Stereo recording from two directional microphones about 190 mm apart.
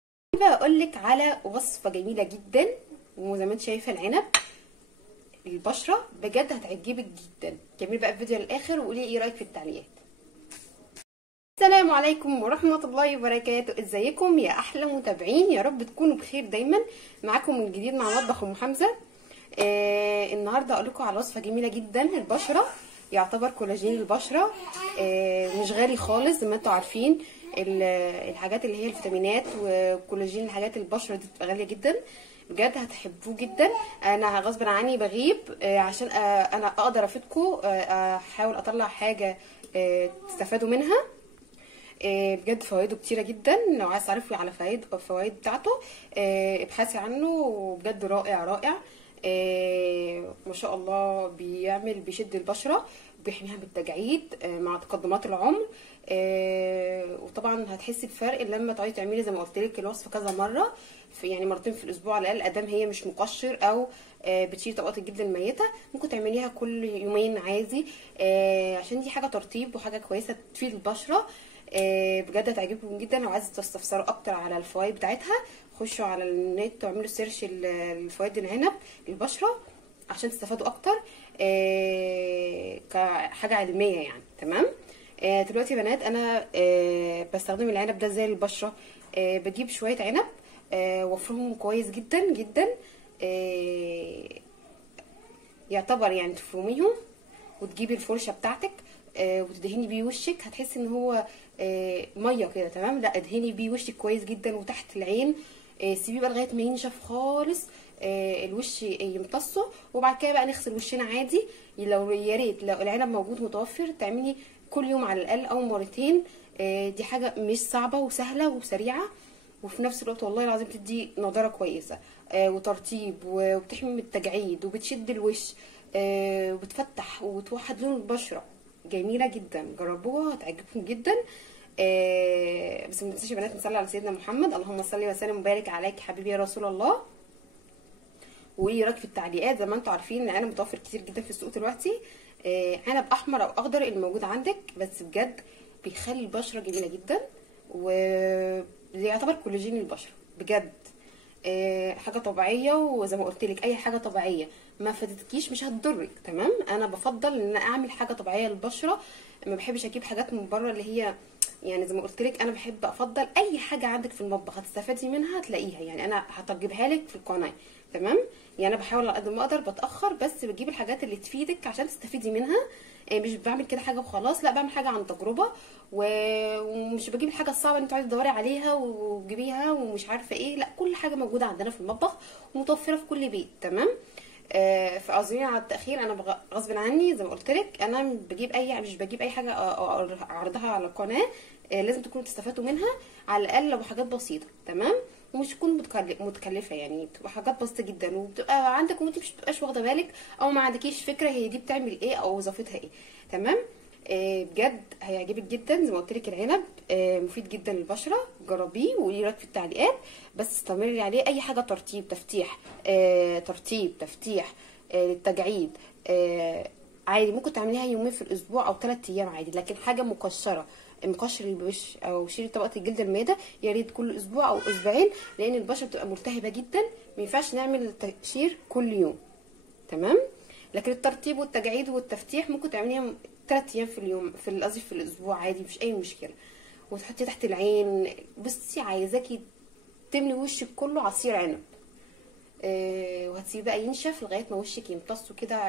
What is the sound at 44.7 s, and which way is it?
Speech, 40° right (ahead or behind).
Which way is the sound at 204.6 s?
40° right (ahead or behind).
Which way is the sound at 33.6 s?
30° right (ahead or behind).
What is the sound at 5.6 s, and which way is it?
Speech, 35° right (ahead or behind).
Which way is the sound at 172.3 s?
40° right (ahead or behind).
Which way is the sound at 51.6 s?
35° right (ahead or behind).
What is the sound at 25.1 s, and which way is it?
A woman's voice, 30° right (ahead or behind).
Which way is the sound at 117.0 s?
35° right (ahead or behind).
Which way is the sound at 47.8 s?
35° right (ahead or behind).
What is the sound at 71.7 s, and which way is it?
Speech, 40° right (ahead or behind).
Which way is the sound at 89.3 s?
35° right (ahead or behind).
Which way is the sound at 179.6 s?
35° right (ahead or behind).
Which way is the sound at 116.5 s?
35° right (ahead or behind).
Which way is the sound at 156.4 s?
35° right (ahead or behind).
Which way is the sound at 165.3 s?
40° right (ahead or behind).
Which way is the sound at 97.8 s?
35° right (ahead or behind).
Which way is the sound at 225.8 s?
30° right (ahead or behind).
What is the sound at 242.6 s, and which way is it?
Speech, 30° right (ahead or behind).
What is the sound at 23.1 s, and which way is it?
Speech, 30° right (ahead or behind).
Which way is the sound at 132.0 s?
40° right (ahead or behind).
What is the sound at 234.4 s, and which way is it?
Speech, 35° right (ahead or behind).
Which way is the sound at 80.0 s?
35° right (ahead or behind).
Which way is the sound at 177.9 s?
40° right (ahead or behind).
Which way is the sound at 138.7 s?
35° right (ahead or behind).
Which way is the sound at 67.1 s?
35° right (ahead or behind).